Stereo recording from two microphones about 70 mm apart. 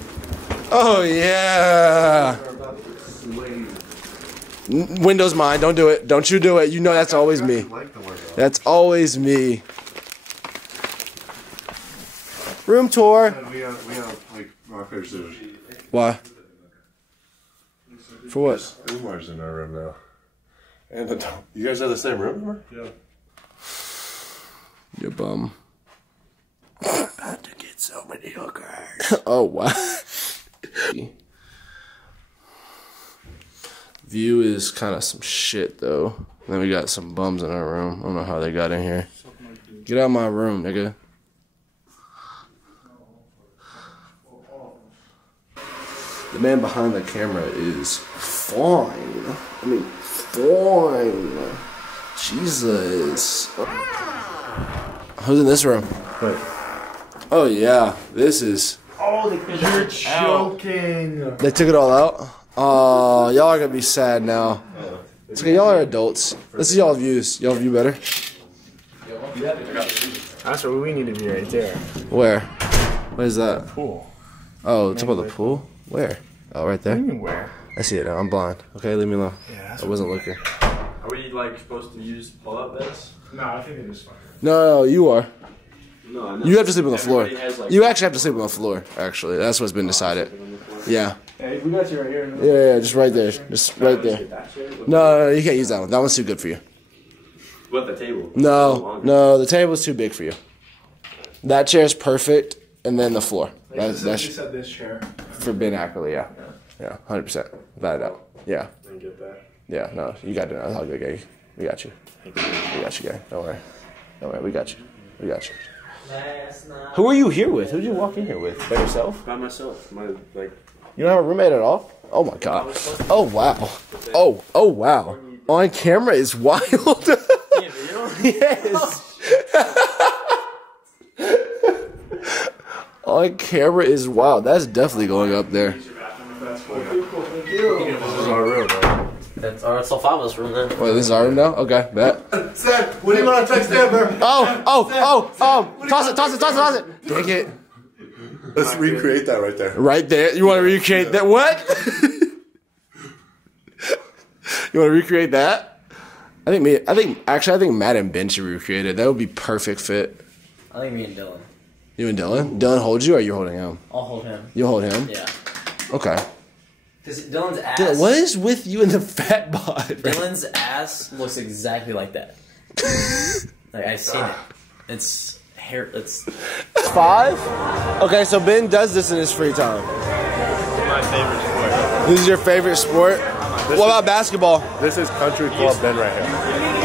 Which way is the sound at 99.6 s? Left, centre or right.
Centre.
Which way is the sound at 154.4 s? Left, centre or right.
Centre.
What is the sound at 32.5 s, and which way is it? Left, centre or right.
Snort, centre.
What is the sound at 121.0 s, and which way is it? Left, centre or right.
Speech, right.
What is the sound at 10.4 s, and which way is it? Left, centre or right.
Crumpling, right.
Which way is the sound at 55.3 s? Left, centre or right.
Centre.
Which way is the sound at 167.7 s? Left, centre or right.
Centre.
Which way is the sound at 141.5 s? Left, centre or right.
Left.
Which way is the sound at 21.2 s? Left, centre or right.
Left.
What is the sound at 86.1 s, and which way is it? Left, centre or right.
Speech, centre.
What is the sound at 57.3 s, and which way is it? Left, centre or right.
Speech, centre.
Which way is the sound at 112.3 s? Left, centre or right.
Right.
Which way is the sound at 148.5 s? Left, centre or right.
Right.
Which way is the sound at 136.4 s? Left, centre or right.
Centre.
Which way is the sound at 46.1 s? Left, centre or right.
Centre.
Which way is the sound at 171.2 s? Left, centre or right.
Left.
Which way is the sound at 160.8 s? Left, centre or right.
Left.